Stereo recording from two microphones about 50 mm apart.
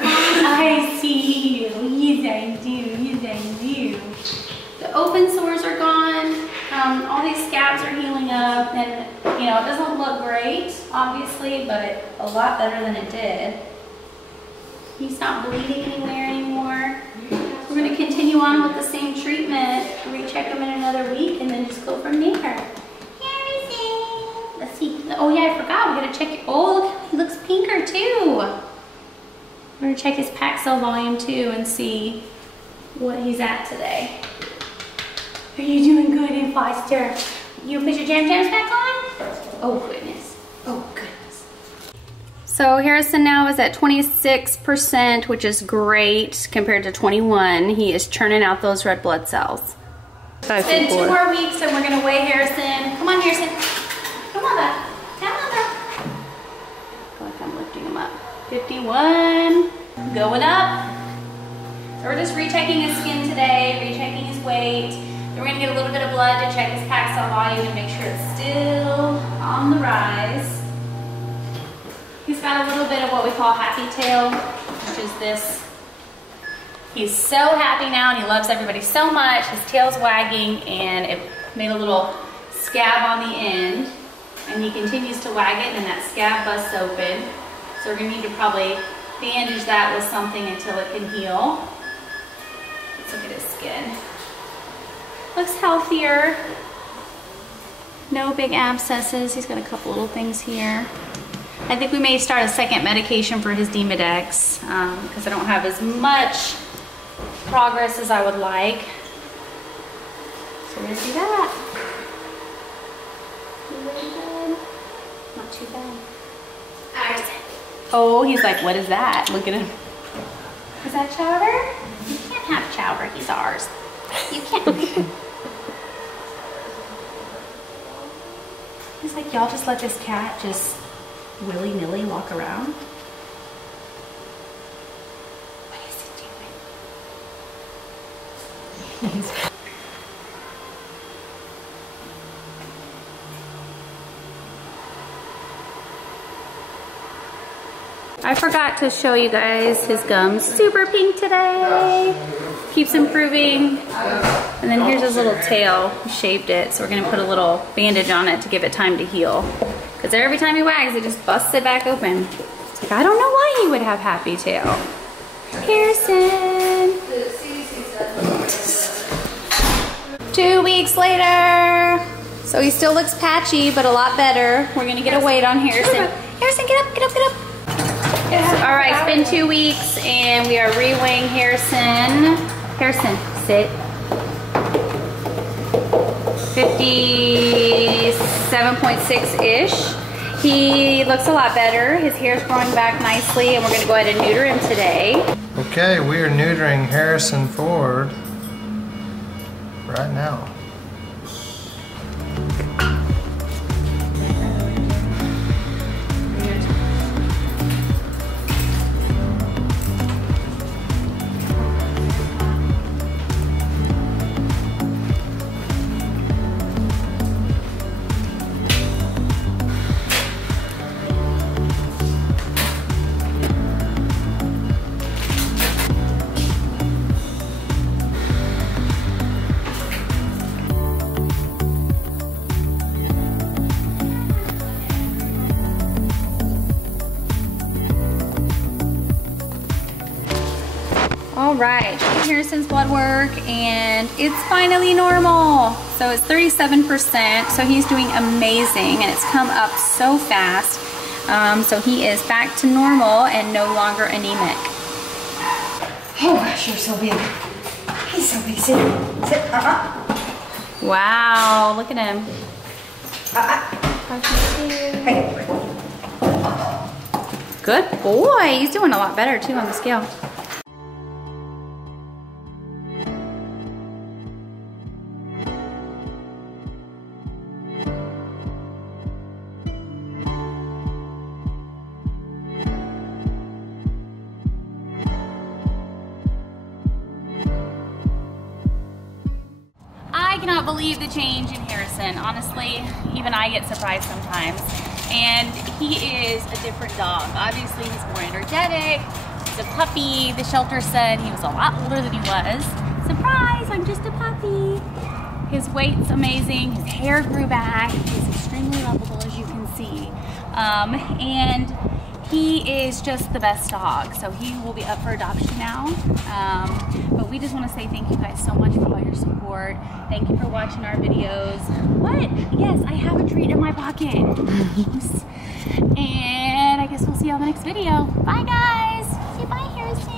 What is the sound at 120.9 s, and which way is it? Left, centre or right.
A woman's voice, centre.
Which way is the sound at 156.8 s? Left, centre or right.
Centre.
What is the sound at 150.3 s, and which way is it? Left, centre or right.
A woman's voice, left.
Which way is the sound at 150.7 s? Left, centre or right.
Left.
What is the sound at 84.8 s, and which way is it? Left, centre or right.
A woman's voice, centre.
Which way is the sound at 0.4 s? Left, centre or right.
Centre.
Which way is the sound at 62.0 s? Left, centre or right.
Centre.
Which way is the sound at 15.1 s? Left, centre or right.
Centre.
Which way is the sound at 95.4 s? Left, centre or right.
Centre.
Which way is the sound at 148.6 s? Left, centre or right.
Left.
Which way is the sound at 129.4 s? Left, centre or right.
Left.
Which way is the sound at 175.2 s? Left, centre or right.
Left.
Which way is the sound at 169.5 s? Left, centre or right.
Centre.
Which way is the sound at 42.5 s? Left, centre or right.
Centre.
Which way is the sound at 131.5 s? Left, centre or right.
Centre.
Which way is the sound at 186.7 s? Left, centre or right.
Centre.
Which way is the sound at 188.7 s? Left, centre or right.
Centre.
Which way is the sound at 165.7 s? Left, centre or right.
Centre.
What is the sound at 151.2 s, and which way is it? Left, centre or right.
A woman's voice, left.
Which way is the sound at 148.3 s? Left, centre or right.
Left.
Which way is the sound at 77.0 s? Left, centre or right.
Centre.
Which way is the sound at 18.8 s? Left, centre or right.
Centre.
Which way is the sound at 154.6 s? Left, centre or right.
Centre.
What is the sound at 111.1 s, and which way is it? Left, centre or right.
Speech, centre.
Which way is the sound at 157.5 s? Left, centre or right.
Left.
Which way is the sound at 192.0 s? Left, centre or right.
Right.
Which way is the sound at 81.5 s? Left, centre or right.
Centre.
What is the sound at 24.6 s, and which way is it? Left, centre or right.
A woman's voice, centre.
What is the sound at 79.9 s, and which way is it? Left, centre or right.
A woman's voice, centre.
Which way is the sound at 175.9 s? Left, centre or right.
Centre.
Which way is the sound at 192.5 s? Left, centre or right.
Centre.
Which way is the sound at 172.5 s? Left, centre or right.
Centre.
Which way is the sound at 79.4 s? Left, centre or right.
Left.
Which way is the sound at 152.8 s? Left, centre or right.
Left.